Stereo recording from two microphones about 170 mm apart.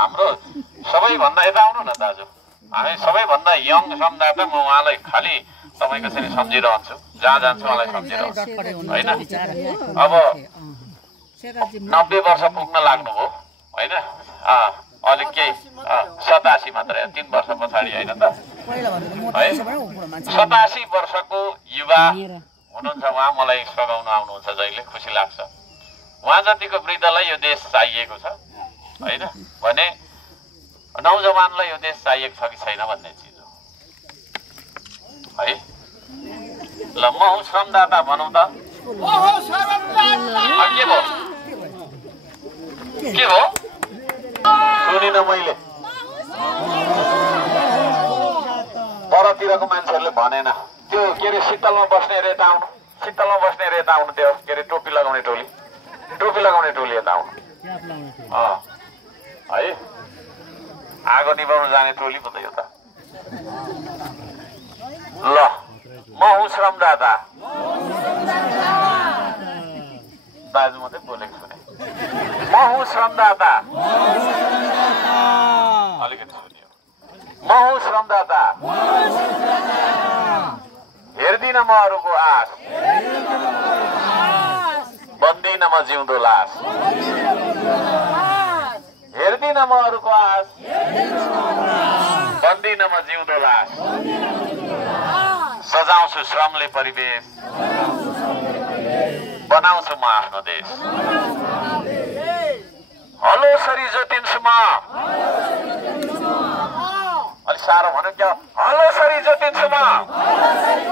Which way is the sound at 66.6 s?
10° right (ahead or behind).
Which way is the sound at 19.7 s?
65° right (ahead or behind).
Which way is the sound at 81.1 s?
20° right (ahead or behind).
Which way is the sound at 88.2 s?
20° right (ahead or behind).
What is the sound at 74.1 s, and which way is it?
Crowd, 70° left (ahead or behind).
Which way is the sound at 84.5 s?
20° right (ahead or behind).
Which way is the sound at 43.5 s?
35° left (ahead or behind).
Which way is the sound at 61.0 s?
15° right (ahead or behind).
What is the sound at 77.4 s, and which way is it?
Speech, 25° right (ahead or behind).